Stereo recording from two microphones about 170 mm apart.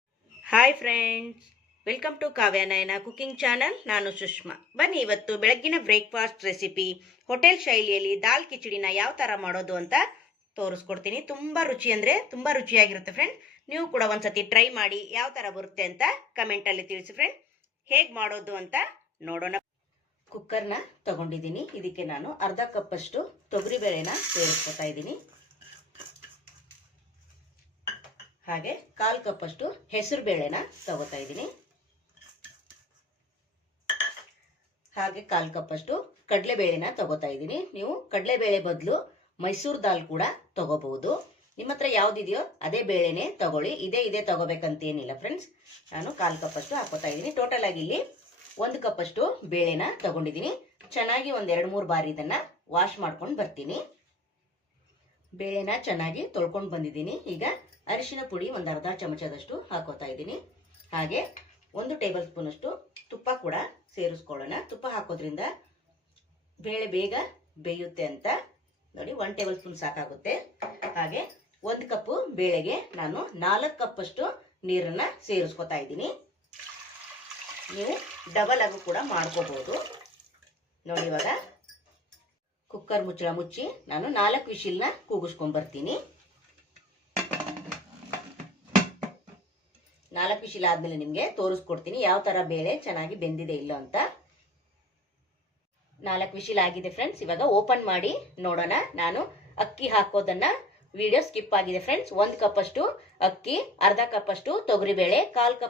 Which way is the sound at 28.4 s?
55° left (ahead or behind).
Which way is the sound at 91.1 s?
35° left (ahead or behind).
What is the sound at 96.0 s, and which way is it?
A woman's voice, 40° left (ahead or behind).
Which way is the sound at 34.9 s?
40° left (ahead or behind).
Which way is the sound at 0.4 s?
5° right (ahead or behind).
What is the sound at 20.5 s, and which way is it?
Speech, 35° left (ahead or behind).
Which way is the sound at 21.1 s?
40° left (ahead or behind).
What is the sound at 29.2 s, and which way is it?
A woman's voice, 35° left (ahead or behind).